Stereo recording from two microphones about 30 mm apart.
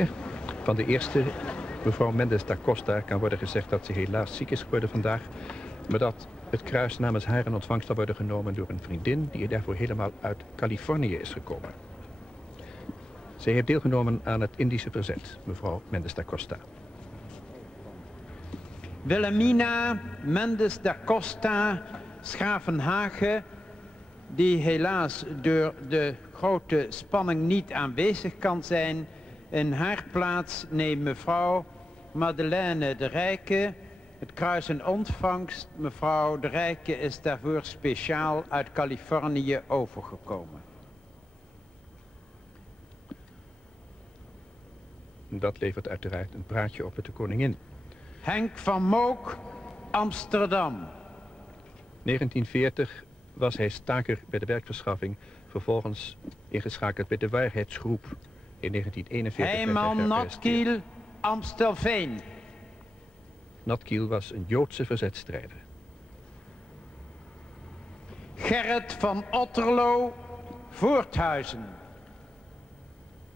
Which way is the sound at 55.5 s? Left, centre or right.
Left.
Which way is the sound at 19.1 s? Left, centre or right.
Left.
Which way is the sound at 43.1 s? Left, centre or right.
Left.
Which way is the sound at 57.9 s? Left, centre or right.
Left.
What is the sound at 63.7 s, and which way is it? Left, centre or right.
Speech, left.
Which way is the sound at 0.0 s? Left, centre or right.
Left.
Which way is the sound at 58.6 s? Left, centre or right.
Left.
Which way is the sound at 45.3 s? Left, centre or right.
Left.